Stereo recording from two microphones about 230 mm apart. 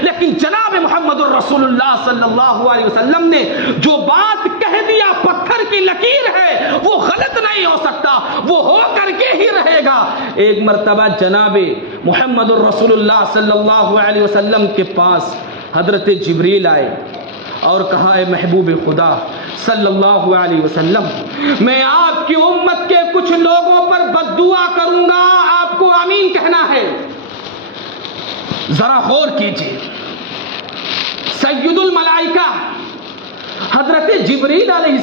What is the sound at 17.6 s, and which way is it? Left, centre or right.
A man's voice, right.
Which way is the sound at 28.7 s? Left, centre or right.
Right.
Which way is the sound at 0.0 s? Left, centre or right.
Right.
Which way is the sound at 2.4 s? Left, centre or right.
Right.